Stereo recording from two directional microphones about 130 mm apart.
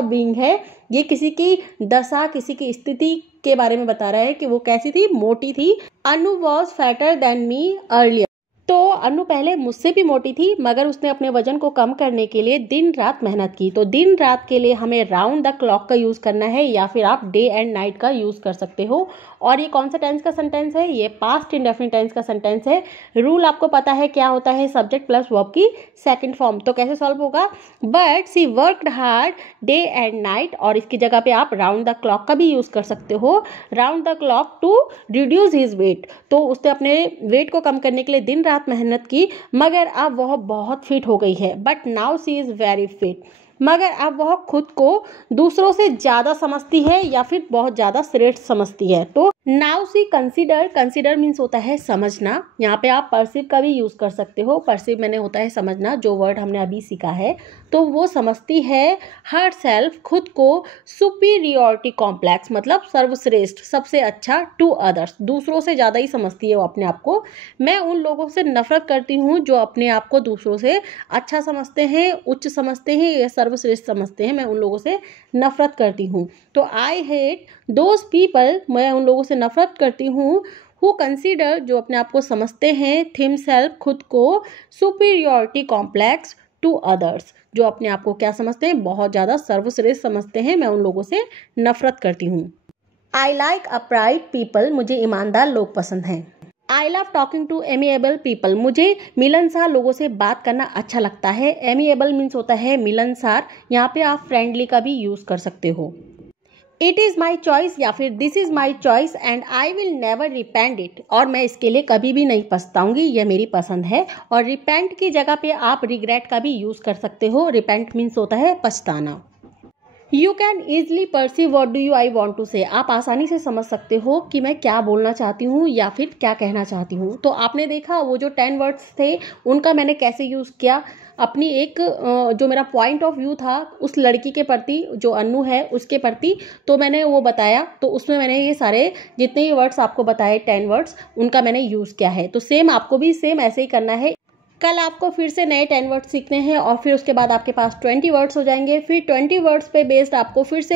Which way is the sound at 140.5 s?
20° right (ahead or behind).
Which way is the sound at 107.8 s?
30° right (ahead or behind).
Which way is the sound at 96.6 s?
35° right (ahead or behind).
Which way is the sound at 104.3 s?
15° right (ahead or behind).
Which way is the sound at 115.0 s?
15° right (ahead or behind).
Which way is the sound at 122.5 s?
40° right (ahead or behind).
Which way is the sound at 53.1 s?
25° right (ahead or behind).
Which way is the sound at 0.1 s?
25° right (ahead or behind).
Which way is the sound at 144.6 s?
40° right (ahead or behind).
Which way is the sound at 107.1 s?
20° right (ahead or behind).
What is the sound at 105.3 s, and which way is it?
A woman's voice, 30° right (ahead or behind).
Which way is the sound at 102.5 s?
30° right (ahead or behind).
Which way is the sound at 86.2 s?
30° right (ahead or behind).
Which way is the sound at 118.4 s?
30° right (ahead or behind).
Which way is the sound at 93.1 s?
20° right (ahead or behind).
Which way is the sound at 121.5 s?
20° right (ahead or behind).